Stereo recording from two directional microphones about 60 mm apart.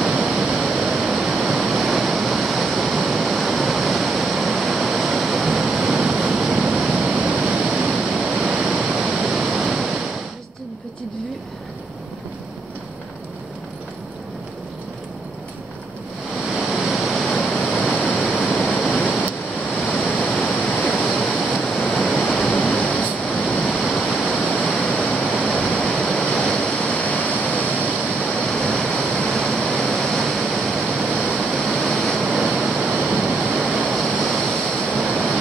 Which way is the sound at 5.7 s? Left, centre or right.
Centre.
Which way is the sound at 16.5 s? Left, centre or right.
Centre.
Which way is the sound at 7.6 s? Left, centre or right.
Centre.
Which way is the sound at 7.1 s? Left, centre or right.
Centre.